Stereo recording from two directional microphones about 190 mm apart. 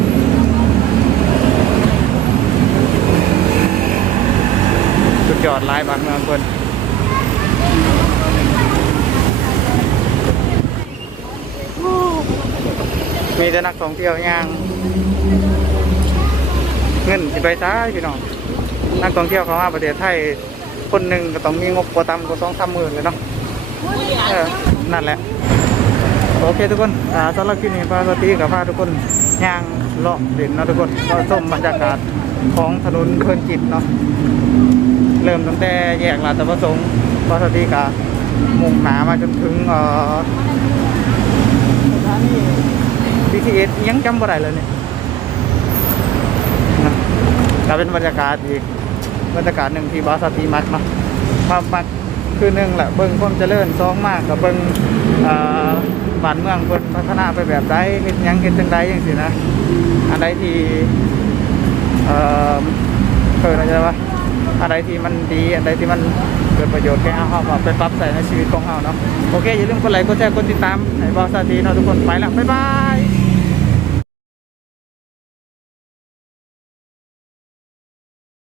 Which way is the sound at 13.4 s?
25° right (ahead or behind).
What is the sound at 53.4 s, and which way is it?
Speech, 10° right (ahead or behind).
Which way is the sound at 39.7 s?
15° right (ahead or behind).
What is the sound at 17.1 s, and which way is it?
Speech, 5° right (ahead or behind).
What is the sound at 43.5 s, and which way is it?
Speech, 10° right (ahead or behind).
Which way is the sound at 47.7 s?
10° right (ahead or behind).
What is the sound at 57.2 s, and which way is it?
Speech, 10° right (ahead or behind).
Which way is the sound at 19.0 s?
5° right (ahead or behind).